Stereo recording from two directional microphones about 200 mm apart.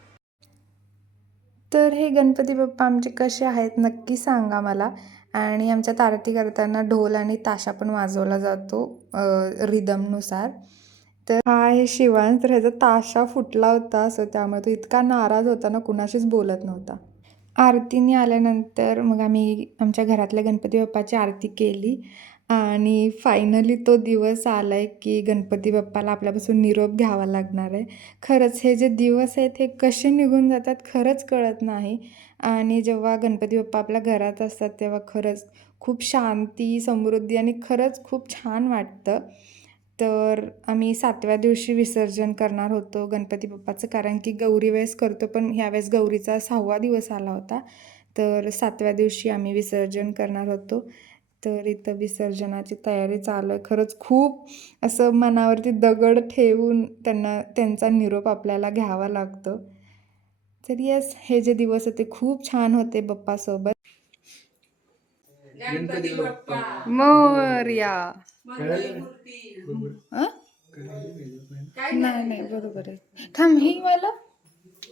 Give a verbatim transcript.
तर हे गणपती बाप्पा आमचे कसे आहेत नक्की सांगा मला. आणि आमच्यात आरती करताना ढोल आणि ताशा पण वाजवला जातो रिदमनुसार. तर हा आहे शिवांश. तर ह्याचा ताशा फुटला होता, सो त्यामुळे तो इतका नाराज होता ना, कुणाशीच बोलत नव्हता. आरतीने आल्यानंतर मग आम्ही आमच्या घरातल्या गणपती बाप्पाची आरती केली आणि फायनली तो दिवस आला आहे की गणपती बाप्पाला आपल्यापासून निरोप घ्यावा लागणार आहे. खरंच हे जे दिवस आहेत हे कसे निघून जातात खरंच कळत नाही. आणि जेव्हा गणपती बाप्पा आपल्या घरात असतात तेव्हा खरंच खूप शांती, समृद्धी आणि खरंच खूप छान वाटतं. तर आम्ही सातव्या दिवशी विसर्जन करणार होतो गणपती बाप्पाचं, कारण की गौरी वेळेस करतो पण ह्यावेळेस गौरीचा सहावा दिवस आला होता. तर सातव्या दिवशी आम्ही विसर्जन करणार होतो. तर इथं विसर्जनाची तयारी चालू आहे. खरंच खूप असं मनावरती दगड ठेवून त्यांना त्यांचा निरोप आपल्याला घ्यावा लागतो. तर येस, हे जे दिवस होते खूप छान होते बाप्पासोबत. गणपती बाप्पा मोरया. नाही नाही बरोबर आहे. थांब, ही मला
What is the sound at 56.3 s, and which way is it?
A woman's voice, 35° right (ahead or behind).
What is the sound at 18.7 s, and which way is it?
A woman's voice, 40° right (ahead or behind).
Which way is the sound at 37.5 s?
40° right (ahead or behind).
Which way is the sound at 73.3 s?
15° left (ahead or behind).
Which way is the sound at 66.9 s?
5° left (ahead or behind).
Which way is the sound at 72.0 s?
40° left (ahead or behind).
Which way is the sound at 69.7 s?
25° left (ahead or behind).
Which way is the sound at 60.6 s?
35° right (ahead or behind).